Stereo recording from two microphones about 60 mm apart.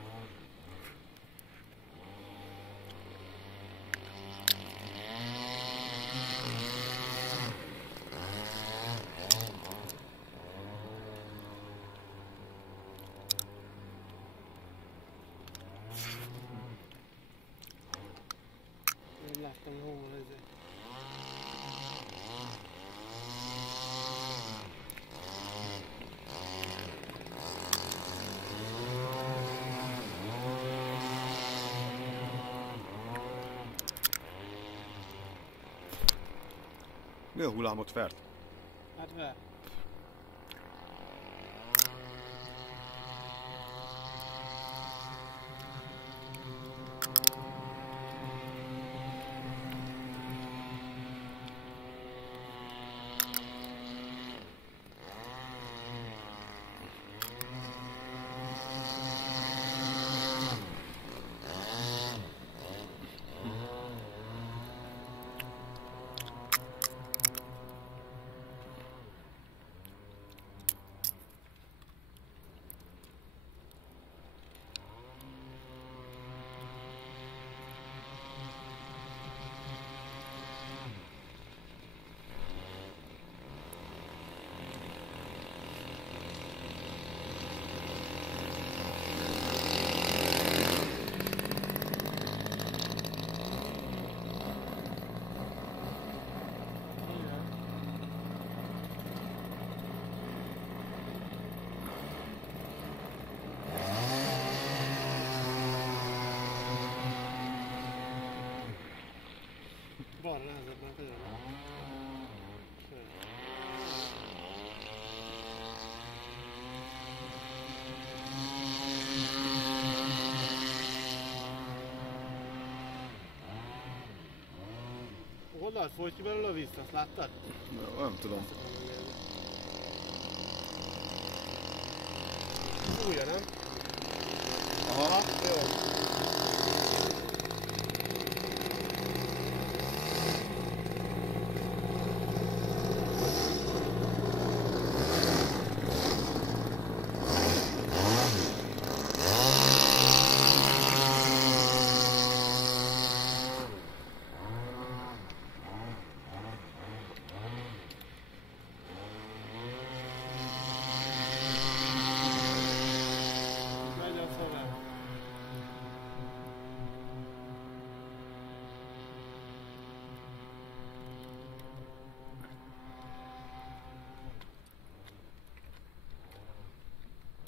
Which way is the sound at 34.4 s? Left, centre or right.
Centre.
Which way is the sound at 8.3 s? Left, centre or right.
Left.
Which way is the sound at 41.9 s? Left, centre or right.
Left.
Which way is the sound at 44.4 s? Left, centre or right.
Left.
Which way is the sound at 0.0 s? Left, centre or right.
Centre.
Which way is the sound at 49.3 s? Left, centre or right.
Left.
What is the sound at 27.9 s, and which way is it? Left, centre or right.
Vehicle, left.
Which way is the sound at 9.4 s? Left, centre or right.
Left.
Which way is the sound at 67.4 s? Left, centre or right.
Left.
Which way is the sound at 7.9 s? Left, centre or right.
Left.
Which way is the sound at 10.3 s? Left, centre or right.
Left.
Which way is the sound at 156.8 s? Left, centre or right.
Left.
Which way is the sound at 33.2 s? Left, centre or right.
Centre.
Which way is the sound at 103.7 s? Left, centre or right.
Left.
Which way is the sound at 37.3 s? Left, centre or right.
Right.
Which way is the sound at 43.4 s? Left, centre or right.
Left.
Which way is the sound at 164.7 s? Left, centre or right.
Left.